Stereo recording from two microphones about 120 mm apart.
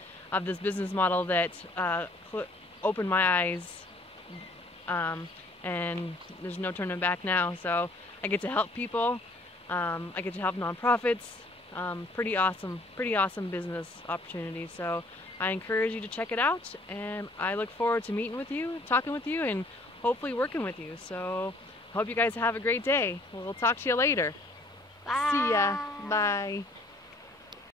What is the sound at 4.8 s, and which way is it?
Speech, 20° left (ahead or behind).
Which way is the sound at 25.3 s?
20° left (ahead or behind).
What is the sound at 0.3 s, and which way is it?
Speech, 15° left (ahead or behind).